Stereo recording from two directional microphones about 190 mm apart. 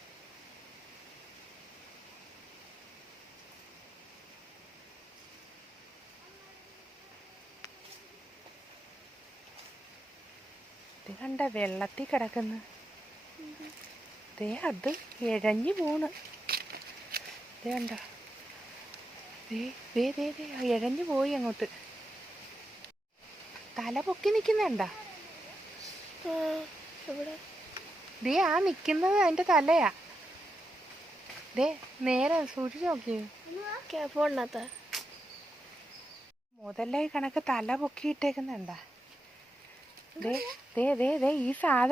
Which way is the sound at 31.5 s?
5° right (ahead or behind).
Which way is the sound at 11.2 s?
5° left (ahead or behind).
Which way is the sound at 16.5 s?
55° right (ahead or behind).